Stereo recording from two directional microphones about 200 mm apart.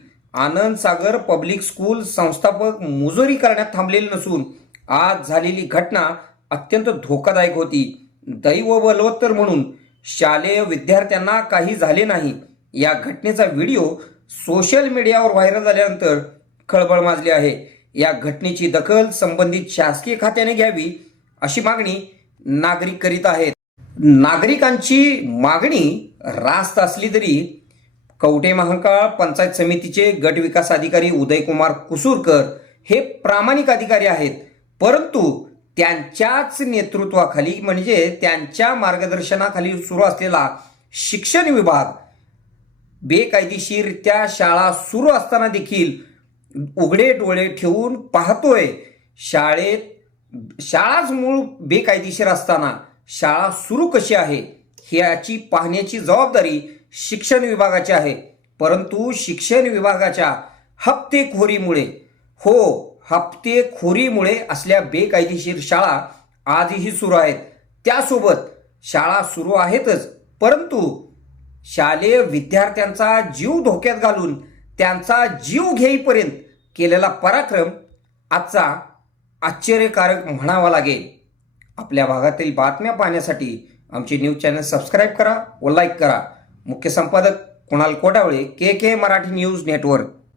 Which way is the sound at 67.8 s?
20° left (ahead or behind).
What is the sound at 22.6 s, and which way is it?
Speech, 20° left (ahead or behind).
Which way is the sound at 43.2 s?
20° left (ahead or behind).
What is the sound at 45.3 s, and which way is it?
Speech, 20° left (ahead or behind).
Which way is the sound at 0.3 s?
20° left (ahead or behind).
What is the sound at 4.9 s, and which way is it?
Speech, 20° left (ahead or behind).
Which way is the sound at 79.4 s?
15° left (ahead or behind).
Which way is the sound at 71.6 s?
15° left (ahead or behind).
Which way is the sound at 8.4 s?
25° left (ahead or behind).